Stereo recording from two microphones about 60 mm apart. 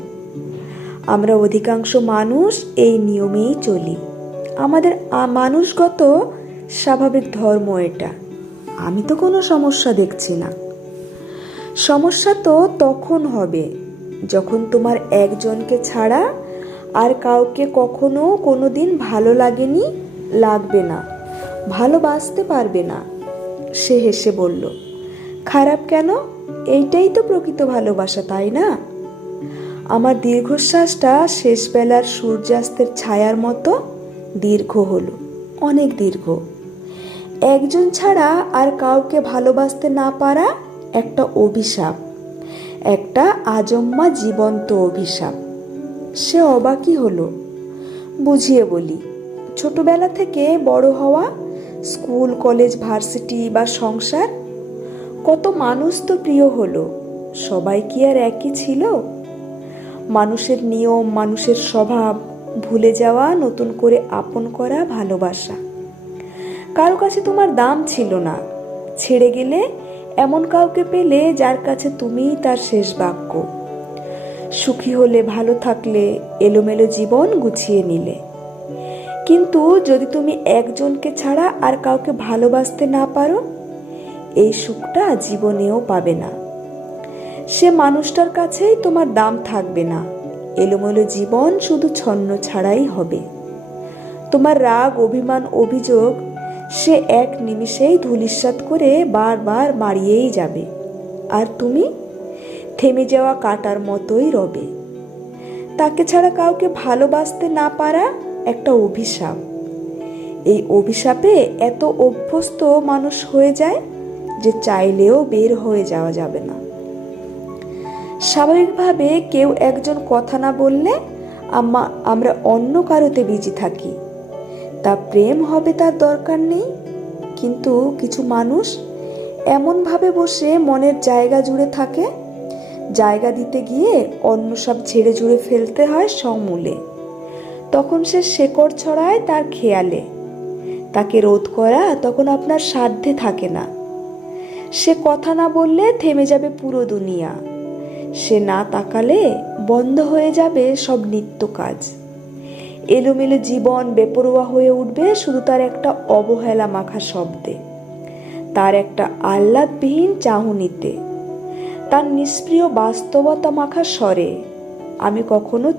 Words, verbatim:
আমরা অধিকাংশ মানুষ এই নিয়মেই চলি। আমাদের মানুষগত স্বাভাবিক ধর্ম এটা। আমি তো কোনো সমস্যা দেখছি না। সমস্যা তো তখন হবে যখন তোমার একজনকে ছাড়া আর কাউকে কখনো কোনো দিন ভালো লাগেনি, লাগবে না, ভালোবাসতে পারবে না। সে হেসে বলল, খারাপ কেন? এইটাই তো প্রকৃত ভালোবাসা, তাই না? আমার দীর্ঘশ্বাসটা শেষবেলার সূর্যাস্তের ছায়ার মতো দীর্ঘ হলো, অনেক দীর্ঘ। একজন ছাড়া আর কাউকে ভালোবাসতে না পারা একটা অভিশাপ, একটা আজন্মা জীবন্ত অভিশাপ। সে অবাকই হলো। বুঝিয়ে বলি, ছোটবেলা থেকে বড় হওয়া, স্কুল, কলেজ, ভার্সিটি বা সংসার, কত মানুষ তো প্রিয় হলো। সবাই কি আর একই ছিল? মানুষের নিয়ম, মানুষের স্বভাব ভুলে যাওয়া, নতুন করে আপন করা ভালোবাসা। কারো কাছে তোমার দাম ছিল না। ছেড়ে গেলে এমন কাউকে পেলে যার কাছে তুমিই তার শেষ বাক্য। সুখী হলে, ভালো থাকলে, এলোমেলো জীবন গুছিয়ে নিলে। কিন্তু যদি তুমি একজনকে ছাড়া আর কাউকে ভালোবাসতে না পারো, এই সুখটা জীবনেও পাবে না। সে মানুষটার কাছেই তোমার দাম থাকবে না। এলোমেলো জীবন শুধু ছন্ন ছাড়াই হবে। তোমার রাগ, অভিমান, অভিযোগ সে এক নিমিষেই ধূলিসাৎ করে বারবার মারিয়েই যাবে। আর তুমি থেমে যাওয়া কাঁটার মতোই রবে। তাকে ছাড়া কাউকে ভালোবাসতে না পারা একটা অভিশাপ। এই অভিশাপে এত অভ্যস্ত মানুষ হয়ে যায় যে চাইলেও বের হয়ে যাওয়া যাবে না। স্বাভাবিকভাবে কেউ একজন কথা না বললে আমরা অন্য কারোতে বিজি থাকি। তা প্রেম হবে তার দরকার নেই। কিন্তু কিছু মানুষ এমনভাবে বসে মনের জায়গা জুড়ে থাকে, জায়গা দিতে গিয়ে অন্য সব ঝেড়ে ঝুড়ে ফেলতে হয় সমূলে। তখন সে শেকড় ছড়ায় তার খেয়ালে। তাকে রোধ করা তখন আপনার সাধ্যে থাকে না। সে কথা না বললে থেমে যাবে পুরো দুনিয়া। সে না তাকালে বন্ধ হয়ে যাবে সব নিত্য কাজ। এলোমেলো জীবন বেপরোয়া হয়ে উঠবে শুধু তার একটা অবহেলা মাখা শব্দে, তার একটা আহ্লাদবিহীন চাহনিতে, তার নিষ্প্রিয় বাস্তবতা মাখা স্বরে। আমি কখনো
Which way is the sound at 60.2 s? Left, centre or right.
Right.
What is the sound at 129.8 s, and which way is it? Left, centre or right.
Music, right.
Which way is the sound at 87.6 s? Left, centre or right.
Right.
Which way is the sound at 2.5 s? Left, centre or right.
Right.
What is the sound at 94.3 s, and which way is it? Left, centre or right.
Speech, right.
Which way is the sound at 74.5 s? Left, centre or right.
Right.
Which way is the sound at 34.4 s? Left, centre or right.
Right.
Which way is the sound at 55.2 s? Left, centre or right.
Right.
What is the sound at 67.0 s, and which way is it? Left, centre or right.
A woman's voice, right.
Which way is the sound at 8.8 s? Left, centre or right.
Right.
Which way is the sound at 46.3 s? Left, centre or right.
Right.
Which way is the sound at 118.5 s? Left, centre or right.
Right.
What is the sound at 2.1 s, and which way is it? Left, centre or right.
Speech, right.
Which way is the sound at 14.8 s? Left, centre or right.
Right.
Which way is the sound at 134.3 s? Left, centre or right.
Right.